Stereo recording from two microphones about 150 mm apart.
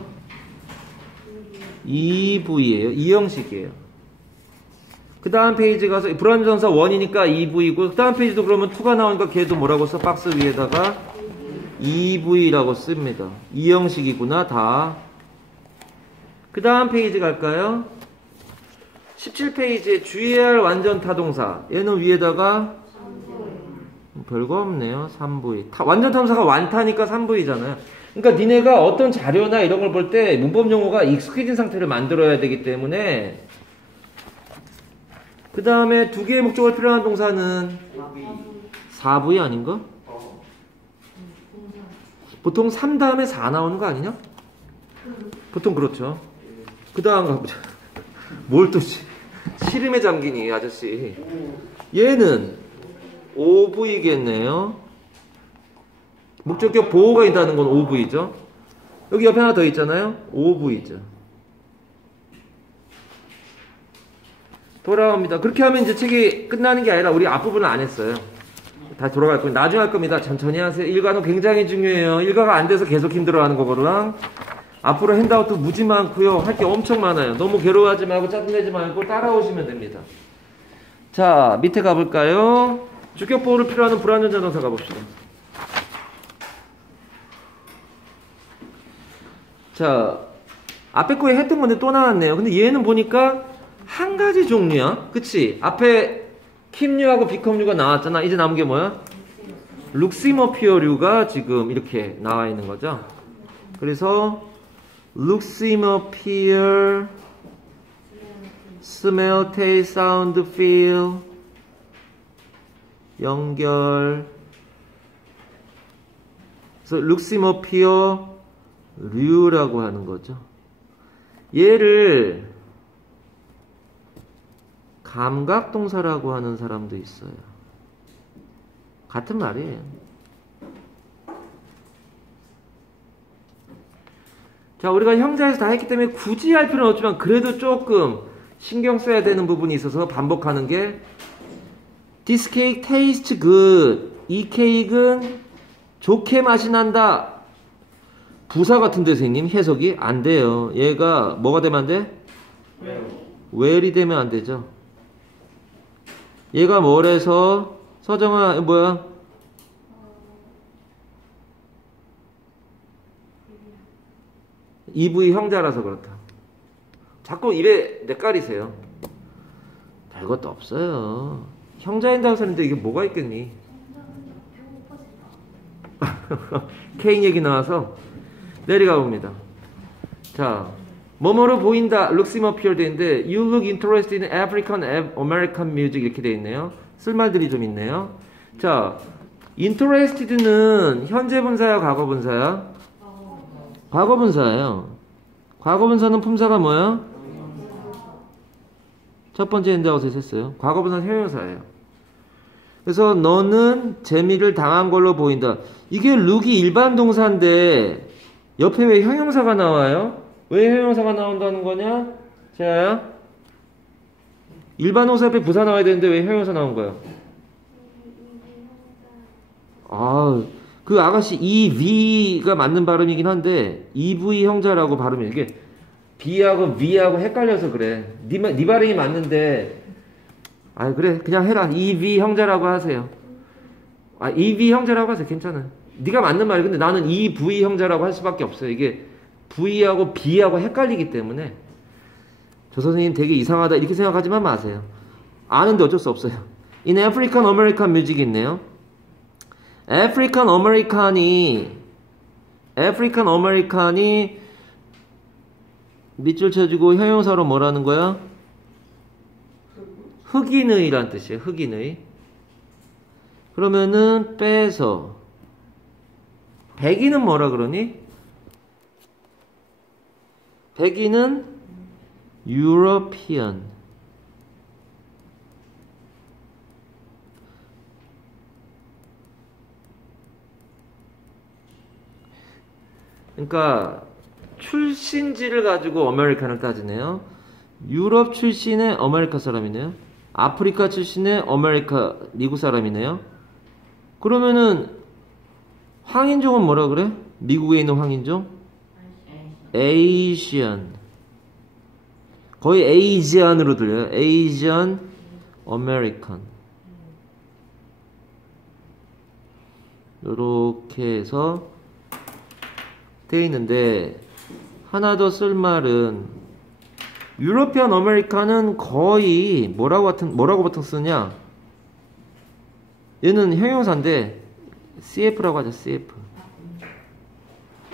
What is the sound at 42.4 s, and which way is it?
A man's voice, 30° right (ahead or behind).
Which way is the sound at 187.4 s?
20° right (ahead or behind).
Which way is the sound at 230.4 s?
15° right (ahead or behind).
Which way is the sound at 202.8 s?
25° right (ahead or behind).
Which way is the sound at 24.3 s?
25° right (ahead or behind).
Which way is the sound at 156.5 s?
30° right (ahead or behind).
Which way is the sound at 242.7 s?
25° right (ahead or behind).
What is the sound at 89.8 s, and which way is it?
Speech, 5° right (ahead or behind).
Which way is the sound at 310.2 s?
30° right (ahead or behind).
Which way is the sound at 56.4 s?
20° right (ahead or behind).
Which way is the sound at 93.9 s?
Centre (ahead or behind).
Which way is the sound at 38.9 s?
30° right (ahead or behind).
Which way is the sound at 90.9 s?
20° right (ahead or behind).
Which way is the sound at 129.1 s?
25° right (ahead or behind).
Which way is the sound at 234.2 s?
10° right (ahead or behind).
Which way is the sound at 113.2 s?
25° right (ahead or behind).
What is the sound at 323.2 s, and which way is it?
Speech, 25° right (ahead or behind).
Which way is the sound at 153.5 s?
30° right (ahead or behind).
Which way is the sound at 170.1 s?
30° right (ahead or behind).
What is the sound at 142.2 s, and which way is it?
Speech, 30° right (ahead or behind).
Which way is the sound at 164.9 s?
25° right (ahead or behind).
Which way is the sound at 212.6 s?
Centre (ahead or behind).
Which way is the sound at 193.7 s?
35° right (ahead or behind).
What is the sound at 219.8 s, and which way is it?
A man's voice, 30° right (ahead or behind).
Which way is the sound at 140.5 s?
20° right (ahead or behind).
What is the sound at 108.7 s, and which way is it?
Speech, 20° right (ahead or behind).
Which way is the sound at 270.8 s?
30° right (ahead or behind).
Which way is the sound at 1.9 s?
30° right (ahead or behind).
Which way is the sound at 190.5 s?
15° right (ahead or behind).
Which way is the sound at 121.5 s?
20° right (ahead or behind).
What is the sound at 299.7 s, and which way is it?
A man's voice, 30° right (ahead or behind).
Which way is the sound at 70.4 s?
10° right (ahead or behind).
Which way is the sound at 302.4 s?
30° right (ahead or behind).